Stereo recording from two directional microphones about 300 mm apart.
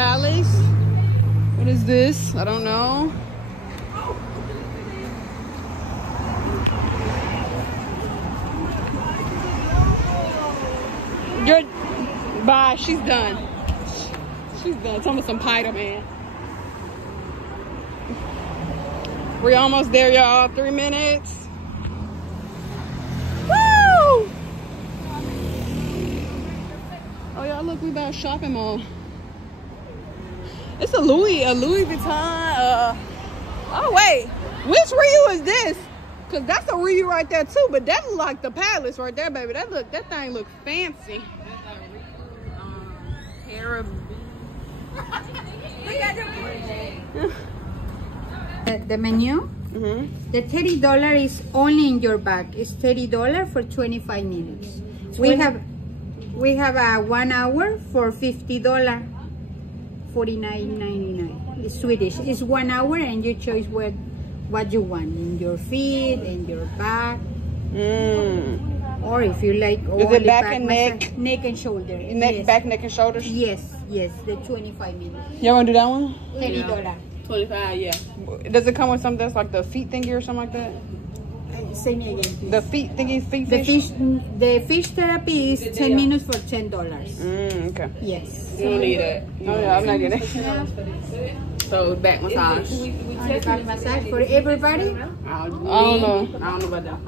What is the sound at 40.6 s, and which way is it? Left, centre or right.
A woman's voice, centre.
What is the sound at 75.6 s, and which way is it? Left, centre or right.
Speech, left.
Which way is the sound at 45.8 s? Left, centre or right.
Centre.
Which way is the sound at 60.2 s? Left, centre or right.
Centre.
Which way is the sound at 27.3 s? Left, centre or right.
Centre.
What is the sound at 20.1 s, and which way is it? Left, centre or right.
Speech, centre.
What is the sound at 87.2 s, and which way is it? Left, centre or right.
A woman's voice, centre.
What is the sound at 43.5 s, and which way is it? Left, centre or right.
A woman's voice, centre.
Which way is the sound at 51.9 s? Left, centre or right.
Centre.